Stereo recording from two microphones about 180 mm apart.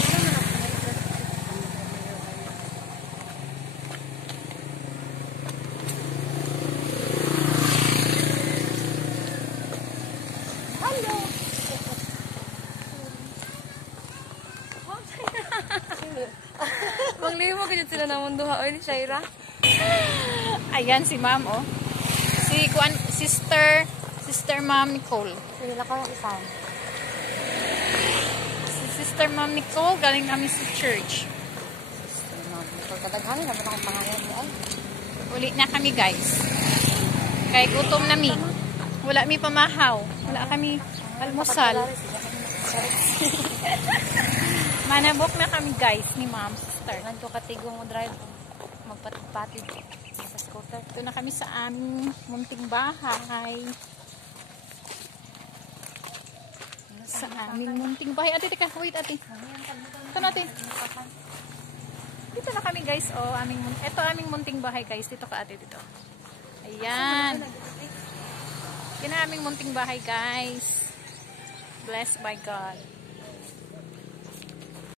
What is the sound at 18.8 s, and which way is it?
Speech, 15° right (ahead or behind).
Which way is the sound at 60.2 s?
20° left (ahead or behind).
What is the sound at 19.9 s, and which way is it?
Speech, 5° left (ahead or behind).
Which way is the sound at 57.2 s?
15° left (ahead or behind).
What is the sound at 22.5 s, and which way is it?
Speech, centre (ahead or behind).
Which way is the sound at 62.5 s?
10° left (ahead or behind).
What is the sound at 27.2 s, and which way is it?
Vehicle, 60° right (ahead or behind).